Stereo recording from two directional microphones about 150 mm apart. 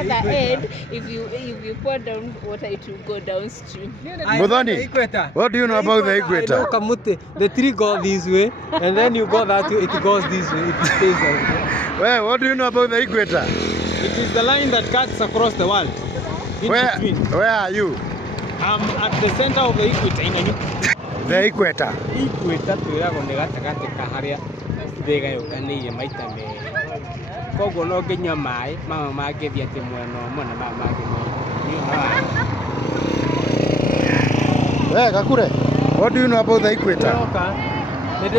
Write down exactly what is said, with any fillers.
the end, if you if you pour down water, it will go downstream. Bodhani, what do you know about the equator? I know, Kamute. The tree goes this way, and then you go that way, it goes this way, it stays like that. Well, what do you know about the equator? It is the line that cuts across the world. Where, where are you? I'm at the center of the equator. The equator. Equator to Yagonegata They go maita me. Kogo no Kenya mai, mama market yet no mona market. Hey, Kakure, what do you know about the equator?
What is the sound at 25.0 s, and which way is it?
Speech, 90° left.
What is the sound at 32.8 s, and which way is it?
Vehicle, 90° left.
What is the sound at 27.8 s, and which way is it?
Speech, 20° left (ahead or behind).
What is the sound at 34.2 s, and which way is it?
Vehicle, 55° left (ahead or behind).